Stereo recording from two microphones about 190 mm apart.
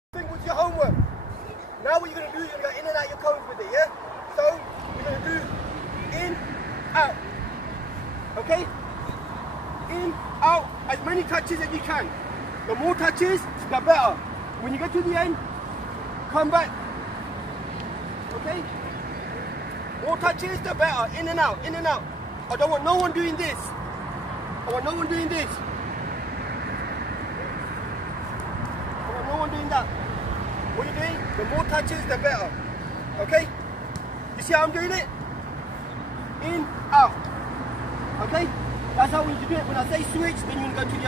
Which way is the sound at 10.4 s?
10° left (ahead or behind).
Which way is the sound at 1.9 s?
15° left (ahead or behind).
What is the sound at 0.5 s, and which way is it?
Speech, 20° left (ahead or behind).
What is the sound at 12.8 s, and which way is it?
Speech, 5° left (ahead or behind).